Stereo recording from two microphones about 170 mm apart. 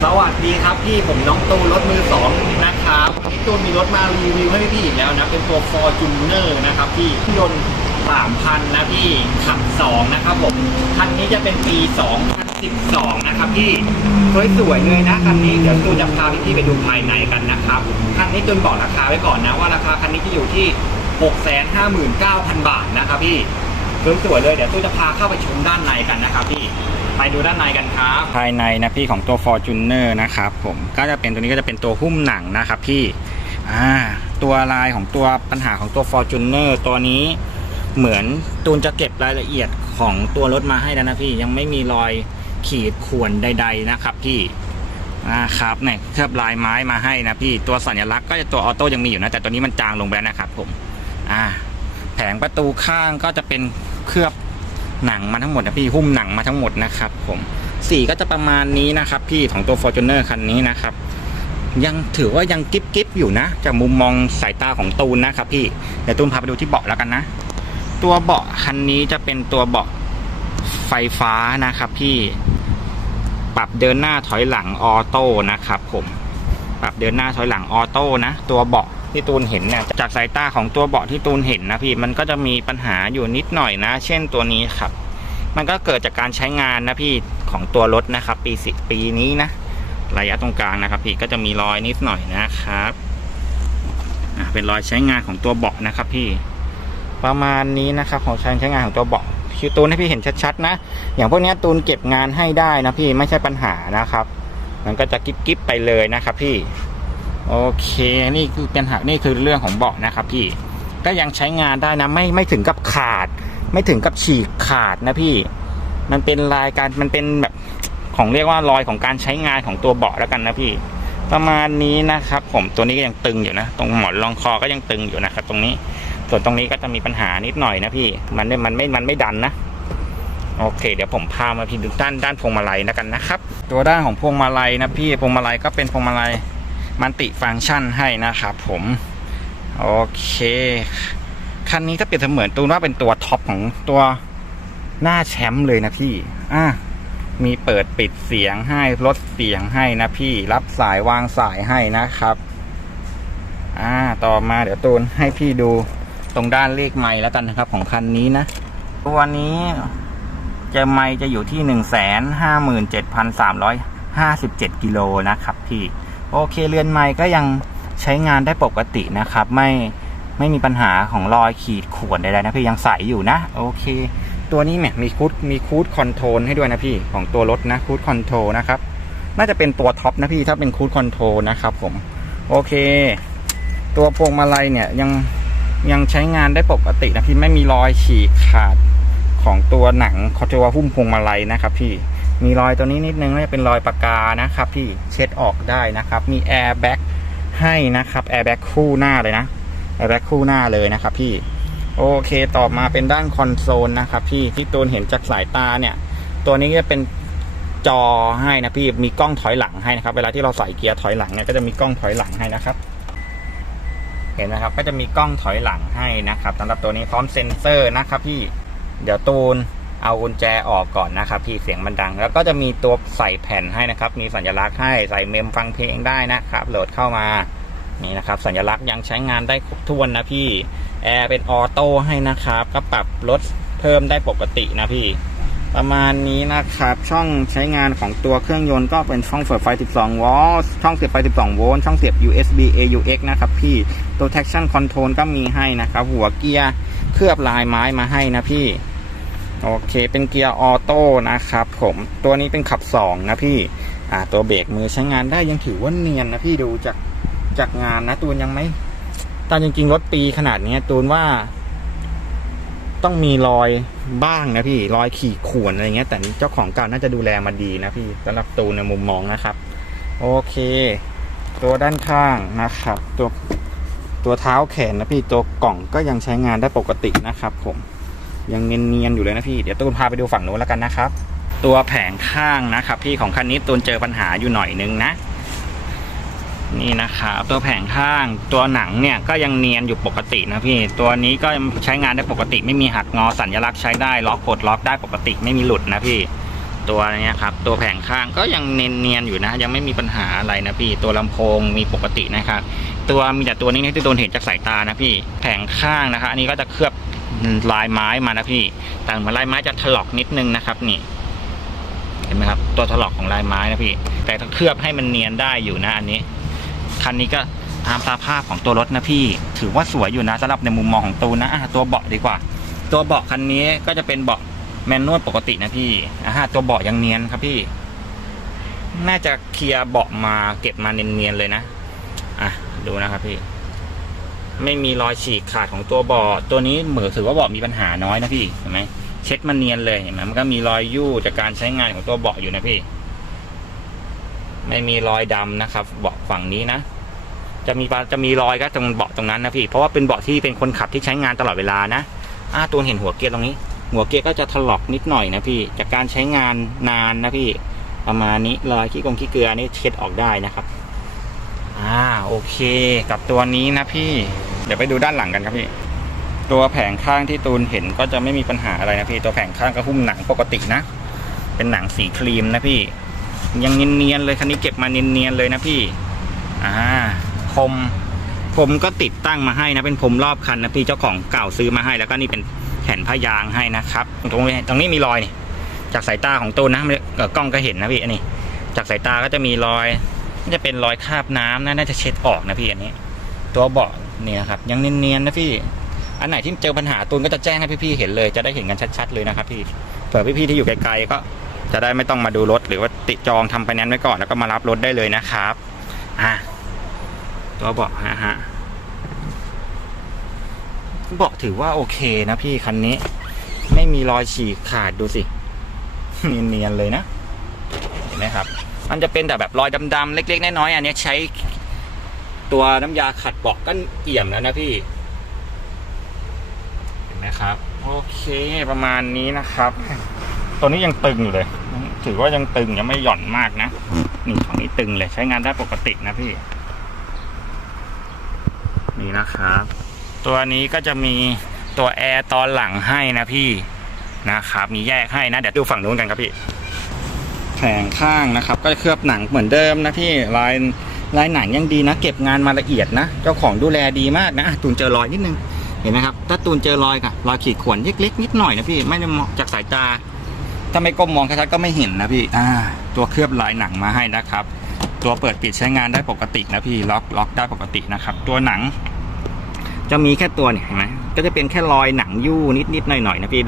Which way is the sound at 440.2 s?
30° left (ahead or behind).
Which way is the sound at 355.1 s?
35° right (ahead or behind).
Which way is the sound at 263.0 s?
30° right (ahead or behind).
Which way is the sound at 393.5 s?
20° right (ahead or behind).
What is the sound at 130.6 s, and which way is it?
Speech, 10° left (ahead or behind).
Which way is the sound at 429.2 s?
15° left (ahead or behind).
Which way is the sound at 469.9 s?
15° left (ahead or behind).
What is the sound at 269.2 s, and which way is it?
Speech, 30° right (ahead or behind).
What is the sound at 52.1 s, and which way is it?
Speech, 25° right (ahead or behind).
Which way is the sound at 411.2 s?
10° right (ahead or behind).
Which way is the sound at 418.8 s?
10° right (ahead or behind).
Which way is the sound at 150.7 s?
20° right (ahead or behind).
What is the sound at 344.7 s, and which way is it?
Speech, 25° right (ahead or behind).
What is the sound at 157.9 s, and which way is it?
Speech, 55° right (ahead or behind).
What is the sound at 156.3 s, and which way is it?
Speech, 5° right (ahead or behind).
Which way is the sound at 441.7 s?
5° left (ahead or behind).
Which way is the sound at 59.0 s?
60° right (ahead or behind).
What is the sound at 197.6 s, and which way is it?
Speech, 10° left (ahead or behind).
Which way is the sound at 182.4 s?
10° right (ahead or behind).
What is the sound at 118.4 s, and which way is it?
Speech, 10° left (ahead or behind).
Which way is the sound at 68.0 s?
20° left (ahead or behind).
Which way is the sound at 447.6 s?
60° right (ahead or behind).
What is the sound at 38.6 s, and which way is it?
Speech, 20° right (ahead or behind).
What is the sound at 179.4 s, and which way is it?
Speech, 15° right (ahead or behind).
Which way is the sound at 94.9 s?
5° right (ahead or behind).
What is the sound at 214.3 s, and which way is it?
Speech, 20° right (ahead or behind).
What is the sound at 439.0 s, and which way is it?
Speech, 85° left.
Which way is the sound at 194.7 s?
15° right (ahead or behind).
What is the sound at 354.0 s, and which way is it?
Speech, 30° right (ahead or behind).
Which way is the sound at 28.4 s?
10° left (ahead or behind).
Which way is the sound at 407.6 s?
5° right (ahead or behind).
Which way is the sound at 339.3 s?
15° right (ahead or behind).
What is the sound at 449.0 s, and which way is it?
Speech, 5° right (ahead or behind).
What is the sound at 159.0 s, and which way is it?
Speech, 5° right (ahead or behind).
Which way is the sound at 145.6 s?
15° right (ahead or behind).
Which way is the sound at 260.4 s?
30° right (ahead or behind).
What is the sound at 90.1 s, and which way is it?
Speech, centre (ahead or behind).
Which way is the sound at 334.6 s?
15° right (ahead or behind).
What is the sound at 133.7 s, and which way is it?
Speech, centre (ahead or behind).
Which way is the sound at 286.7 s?
5° left (ahead or behind).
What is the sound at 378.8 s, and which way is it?
Speech, 10° right (ahead or behind).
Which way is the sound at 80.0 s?
5° left (ahead or behind).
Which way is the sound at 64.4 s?
20° right (ahead or behind).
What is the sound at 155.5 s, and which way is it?
Speech, 15° right (ahead or behind).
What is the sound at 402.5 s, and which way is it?
Speech, 10° right (ahead or behind).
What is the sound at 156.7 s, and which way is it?
Speech, 20° right (ahead or behind).